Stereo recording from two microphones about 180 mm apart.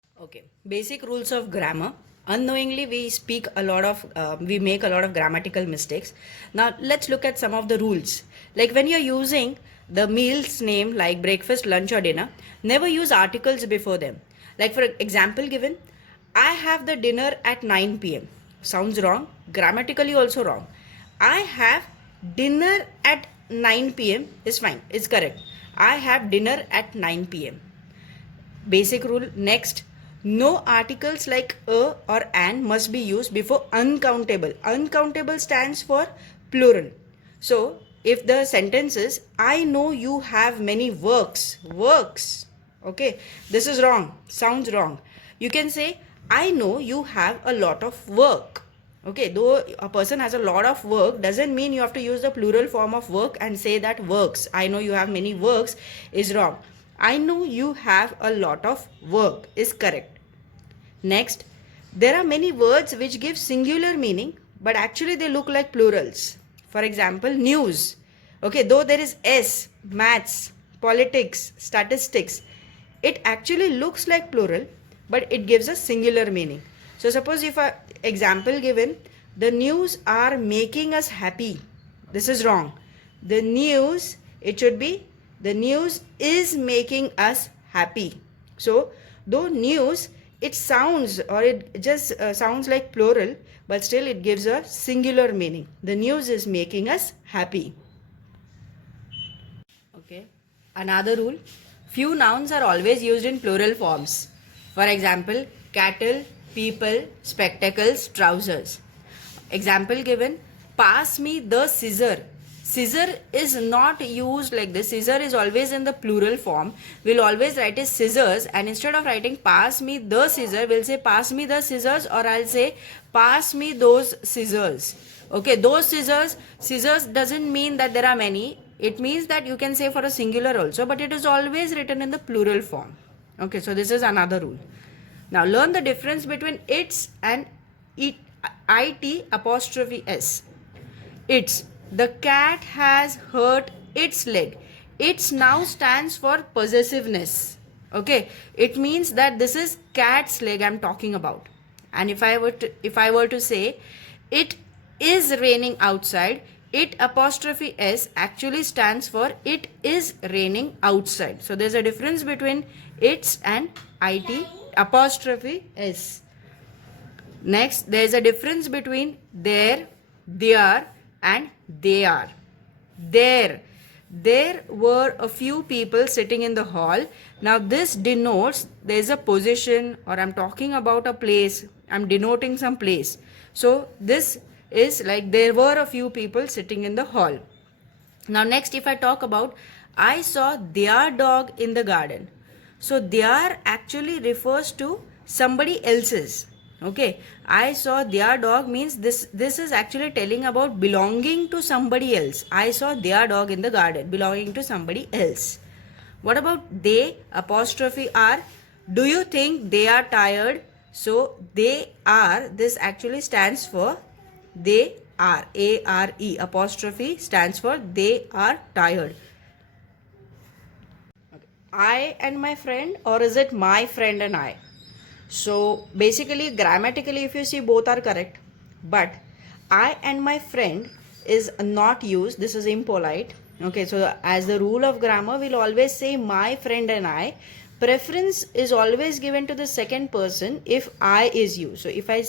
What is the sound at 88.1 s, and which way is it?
A woman's voice, 60° left (ahead or behind).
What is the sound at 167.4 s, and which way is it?
A woman's voice, 60° left (ahead or behind).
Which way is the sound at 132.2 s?
55° left (ahead or behind).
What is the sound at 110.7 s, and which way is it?
A woman's voice, 55° left (ahead or behind).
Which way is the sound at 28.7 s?
55° left (ahead or behind).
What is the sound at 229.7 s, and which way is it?
A woman's voice, 55° left (ahead or behind).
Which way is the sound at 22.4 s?
55° left (ahead or behind).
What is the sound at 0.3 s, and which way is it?
A woman's voice, 50° left (ahead or behind).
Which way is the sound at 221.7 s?
55° left (ahead or behind).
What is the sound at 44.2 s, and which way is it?
A woman's voice, 50° left (ahead or behind).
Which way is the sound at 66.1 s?
50° left (ahead or behind).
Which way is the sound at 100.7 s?
45° left (ahead or behind).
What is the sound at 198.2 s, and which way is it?
A woman's voice, 65° left (ahead or behind).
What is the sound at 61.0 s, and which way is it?
A woman's voice, 55° left (ahead or behind).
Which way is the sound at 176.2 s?
60° left (ahead or behind).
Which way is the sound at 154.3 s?
60° left (ahead or behind).